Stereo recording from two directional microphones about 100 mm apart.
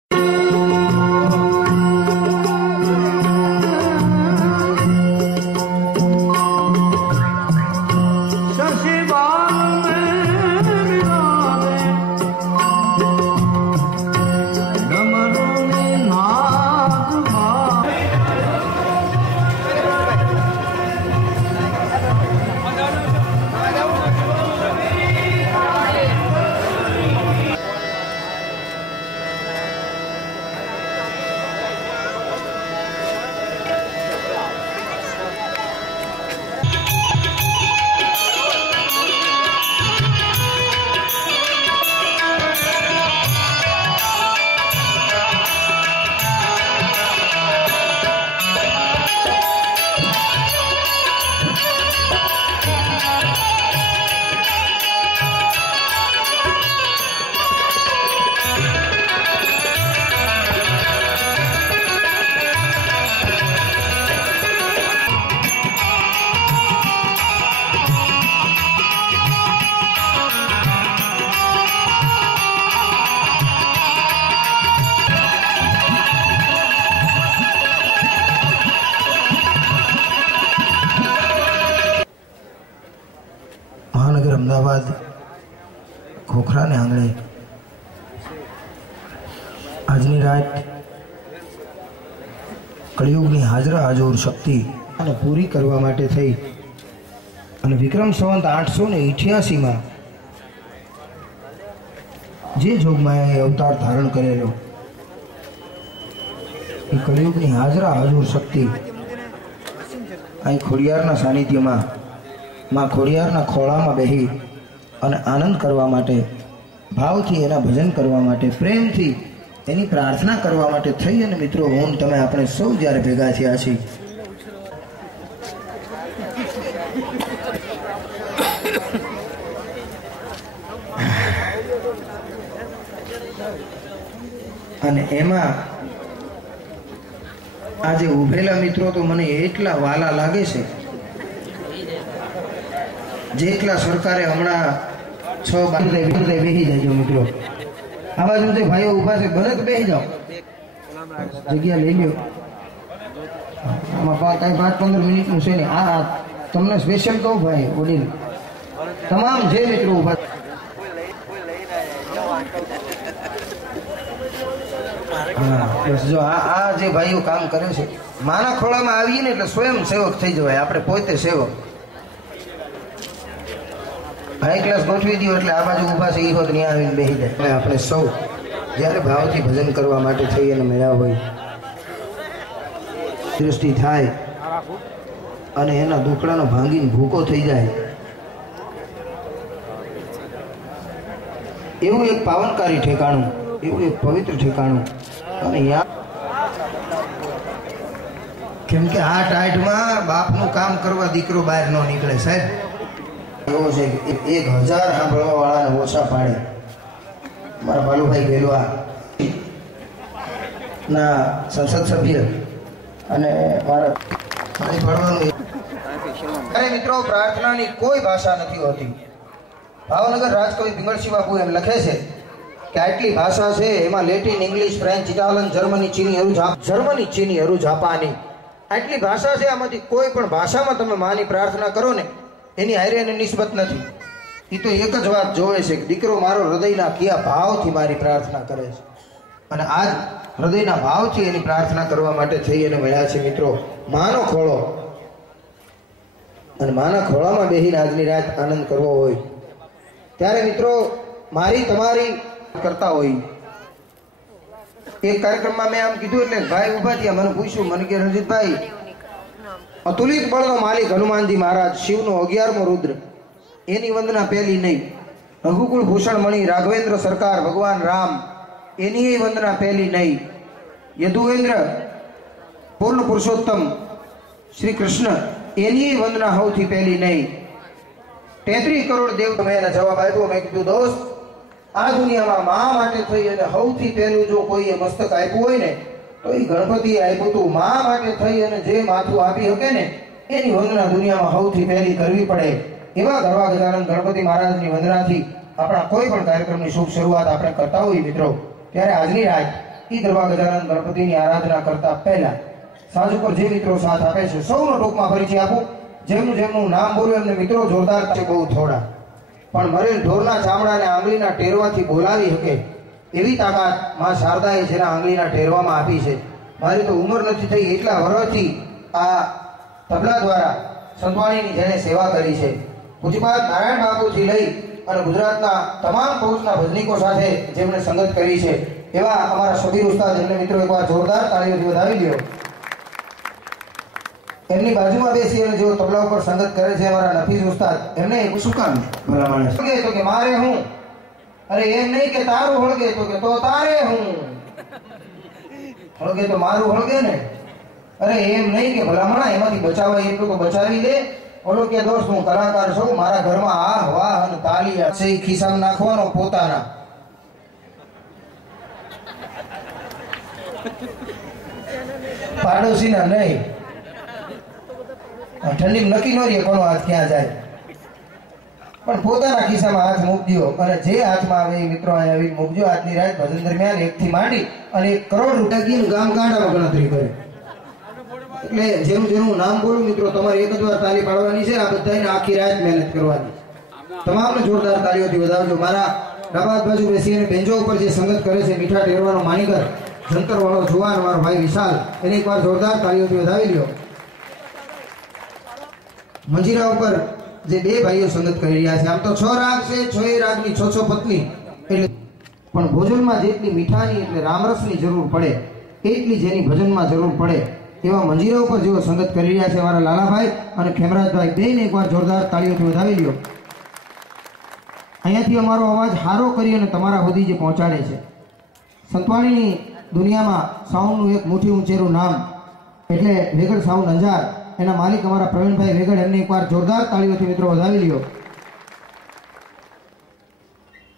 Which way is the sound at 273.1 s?
Centre (ahead or behind).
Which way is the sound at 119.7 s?
30° right (ahead or behind).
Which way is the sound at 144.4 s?
25° right (ahead or behind).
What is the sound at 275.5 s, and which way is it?
A man's voice, centre (ahead or behind).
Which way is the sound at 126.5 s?
Centre (ahead or behind).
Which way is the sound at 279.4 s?
30° right (ahead or behind).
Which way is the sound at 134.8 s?
30° right (ahead or behind).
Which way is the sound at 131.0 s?
25° right (ahead or behind).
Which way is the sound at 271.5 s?
10° right (ahead or behind).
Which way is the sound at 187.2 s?
10° right (ahead or behind).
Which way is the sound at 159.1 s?
30° right (ahead or behind).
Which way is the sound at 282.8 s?
40° right (ahead or behind).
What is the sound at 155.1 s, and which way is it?
A man's voice, 35° right (ahead or behind).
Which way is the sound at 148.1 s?
30° right (ahead or behind).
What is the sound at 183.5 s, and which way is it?
A man's voice, 30° right (ahead or behind).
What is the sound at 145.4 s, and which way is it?
A man's voice, 35° right (ahead or behind).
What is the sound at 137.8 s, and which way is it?
A man's voice, 25° right (ahead or behind).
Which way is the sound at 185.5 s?
30° right (ahead or behind).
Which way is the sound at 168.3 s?
30° right (ahead or behind).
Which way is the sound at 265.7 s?
5° right (ahead or behind).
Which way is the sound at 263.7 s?
Centre (ahead or behind).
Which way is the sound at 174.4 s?
45° right (ahead or behind).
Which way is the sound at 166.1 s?
35° right (ahead or behind).